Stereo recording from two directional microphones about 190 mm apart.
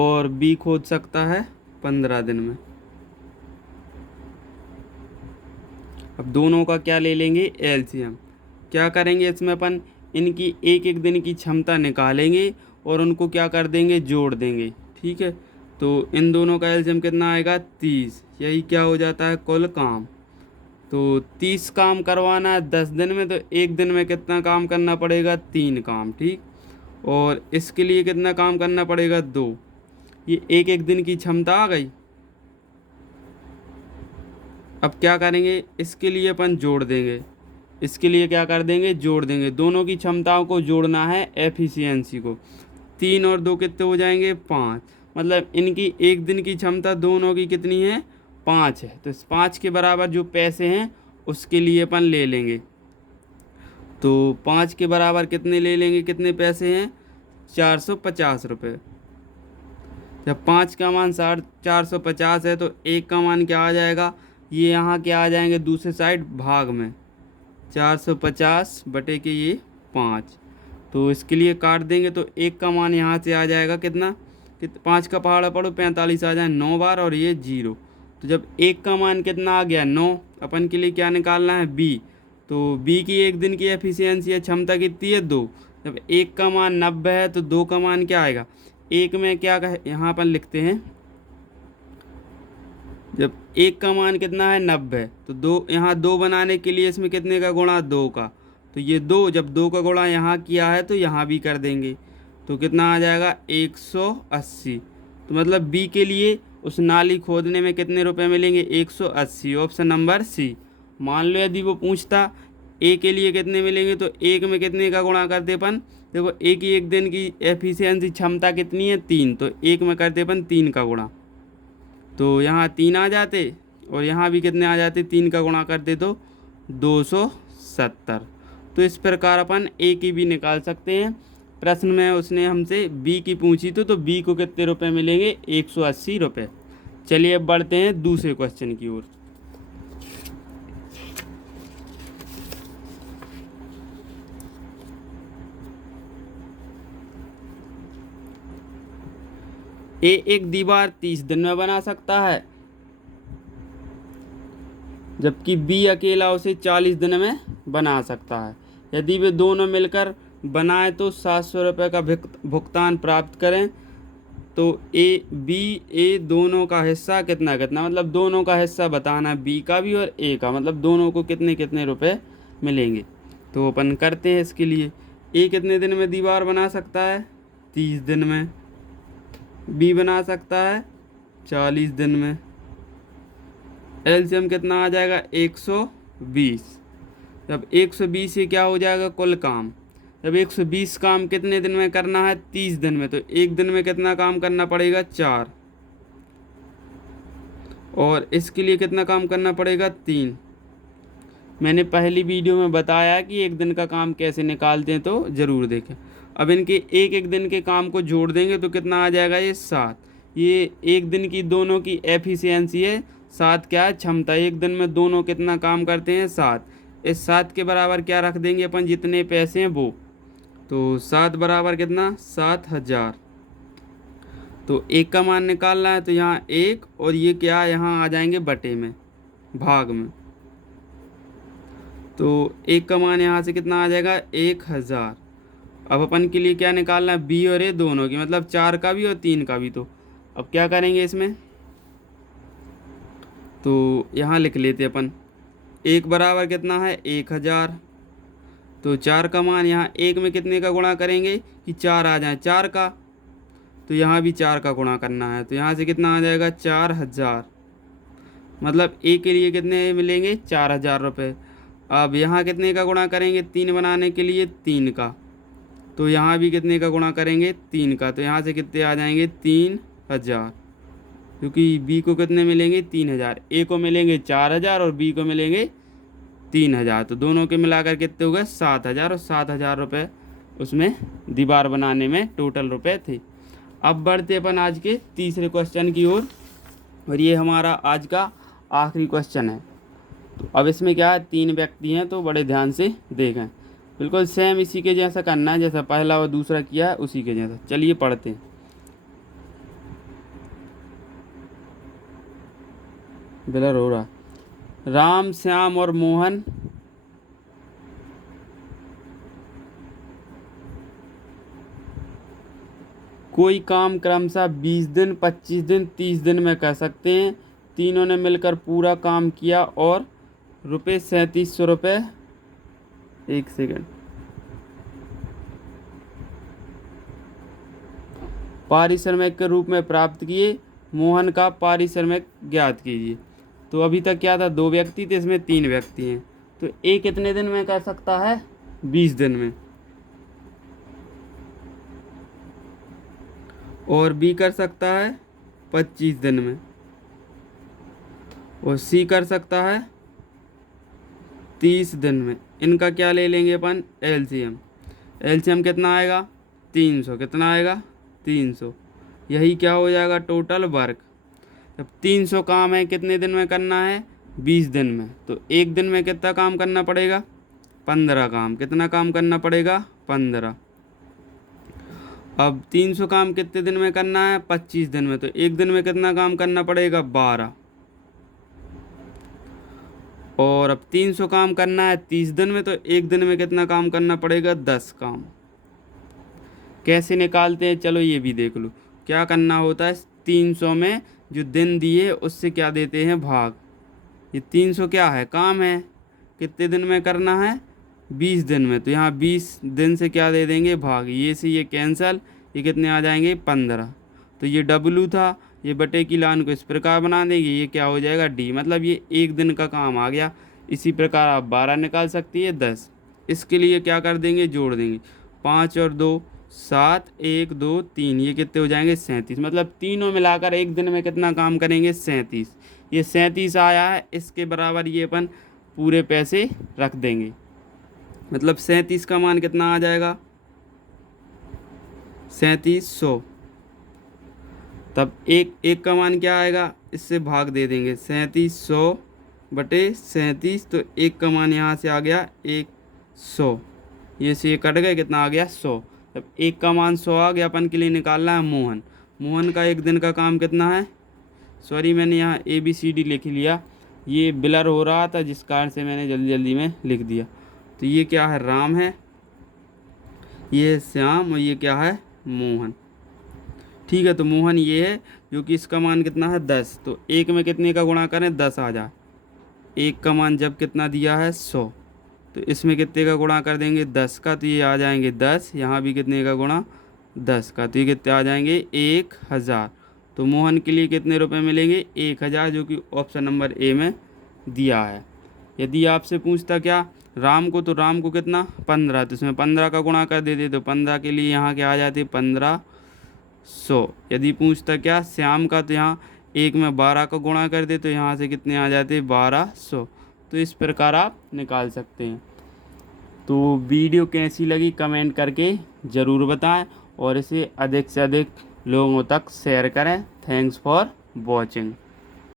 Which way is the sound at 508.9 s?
25° left (ahead or behind).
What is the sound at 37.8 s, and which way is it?
Speech, 45° left (ahead or behind).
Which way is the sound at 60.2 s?
60° left (ahead or behind).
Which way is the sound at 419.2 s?
40° left (ahead or behind).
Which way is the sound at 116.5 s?
60° left (ahead or behind).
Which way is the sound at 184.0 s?
65° left (ahead or behind).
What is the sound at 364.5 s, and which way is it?
Speech, 45° left (ahead or behind).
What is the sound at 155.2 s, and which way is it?
Speech, 25° left (ahead or behind).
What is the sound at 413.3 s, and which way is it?
Speech, 60° left (ahead or behind).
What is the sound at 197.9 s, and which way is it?
Speech, 65° left (ahead or behind).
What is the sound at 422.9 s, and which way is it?
Speech, 40° left (ahead or behind).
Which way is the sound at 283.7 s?
55° left (ahead or behind).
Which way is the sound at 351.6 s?
65° left (ahead or behind).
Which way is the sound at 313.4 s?
30° left (ahead or behind).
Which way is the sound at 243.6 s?
55° left (ahead or behind).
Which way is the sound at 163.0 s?
30° left (ahead or behind).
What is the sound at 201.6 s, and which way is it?
Speech, 40° left (ahead or behind).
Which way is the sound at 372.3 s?
60° left (ahead or behind).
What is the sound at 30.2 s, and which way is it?
Speech, 40° left (ahead or behind).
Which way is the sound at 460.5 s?
65° left (ahead or behind).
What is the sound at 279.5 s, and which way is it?
Speech, 60° left (ahead or behind).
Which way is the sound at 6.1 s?
50° left (ahead or behind).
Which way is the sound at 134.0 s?
35° left (ahead or behind).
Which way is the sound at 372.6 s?
60° left (ahead or behind).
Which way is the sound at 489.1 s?
60° left (ahead or behind).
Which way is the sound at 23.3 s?
40° left (ahead or behind).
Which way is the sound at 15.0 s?
60° left (ahead or behind).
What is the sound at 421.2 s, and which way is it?
Speech, 50° left (ahead or behind).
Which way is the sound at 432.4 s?
60° left (ahead or behind).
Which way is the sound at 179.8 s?
65° left (ahead or behind).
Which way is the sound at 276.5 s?
55° left (ahead or behind).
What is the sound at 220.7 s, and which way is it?
Speech, 60° left (ahead or behind).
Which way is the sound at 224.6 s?
55° left (ahead or behind).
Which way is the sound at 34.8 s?
55° left (ahead or behind).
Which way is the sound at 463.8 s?
65° left (ahead or behind).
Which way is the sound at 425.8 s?
40° left (ahead or behind).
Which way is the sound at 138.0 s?
50° left (ahead or behind).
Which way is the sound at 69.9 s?
60° left (ahead or behind).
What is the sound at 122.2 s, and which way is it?
Speech, 60° left (ahead or behind).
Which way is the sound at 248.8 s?
60° left (ahead or behind).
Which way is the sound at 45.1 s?
40° left (ahead or behind).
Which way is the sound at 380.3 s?
65° left (ahead or behind).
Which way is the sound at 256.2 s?
55° left (ahead or behind).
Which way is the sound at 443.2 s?
60° left (ahead or behind).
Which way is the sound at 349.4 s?
65° left (ahead or behind).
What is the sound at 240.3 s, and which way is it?
Speech, 40° left (ahead or behind).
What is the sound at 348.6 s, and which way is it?
Speech, 60° left (ahead or behind).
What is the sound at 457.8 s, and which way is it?
Speech, 60° left (ahead or behind).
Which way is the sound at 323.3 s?
10° left (ahead or behind).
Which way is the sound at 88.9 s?
45° left (ahead or behind).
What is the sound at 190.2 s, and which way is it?
Speech, 40° left (ahead or behind).